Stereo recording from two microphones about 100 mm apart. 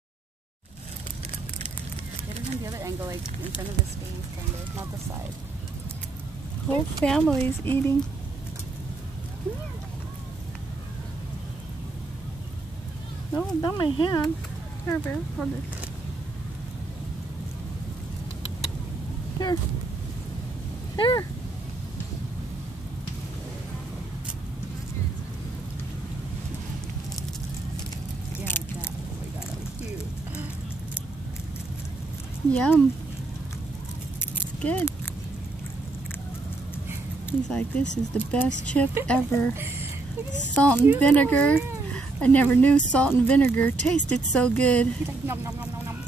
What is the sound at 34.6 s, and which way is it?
Speech, 15° left (ahead or behind).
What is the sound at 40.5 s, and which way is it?
A woman's voice, 15° left (ahead or behind).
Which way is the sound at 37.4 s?
10° left (ahead or behind).